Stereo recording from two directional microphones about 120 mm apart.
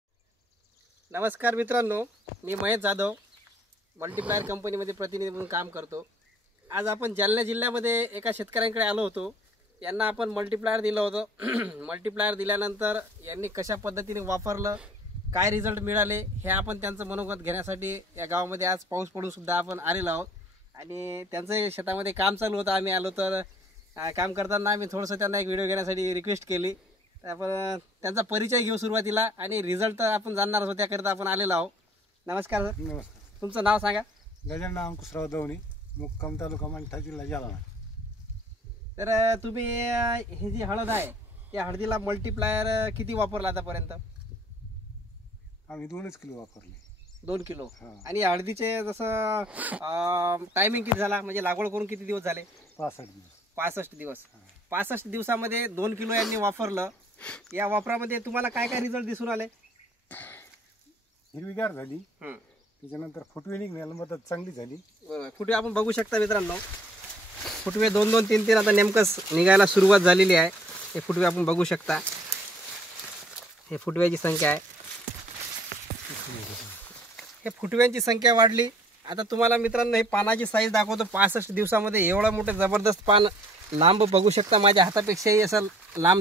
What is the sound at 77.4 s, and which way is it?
Speech, 15° right (ahead or behind).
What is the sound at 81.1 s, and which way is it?
Speech, 15° right (ahead or behind).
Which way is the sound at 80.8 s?
Centre (ahead or behind).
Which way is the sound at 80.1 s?
10° left (ahead or behind).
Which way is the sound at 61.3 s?
15° left (ahead or behind).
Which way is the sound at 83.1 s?
50° right (ahead or behind).